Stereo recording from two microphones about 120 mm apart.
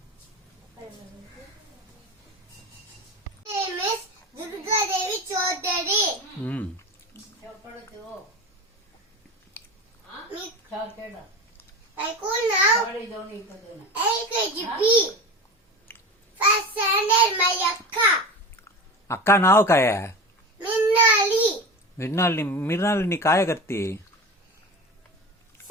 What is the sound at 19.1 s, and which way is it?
Speech, 20° left (ahead or behind).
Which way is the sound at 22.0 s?
20° left (ahead or behind).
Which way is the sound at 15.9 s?
15° left (ahead or behind).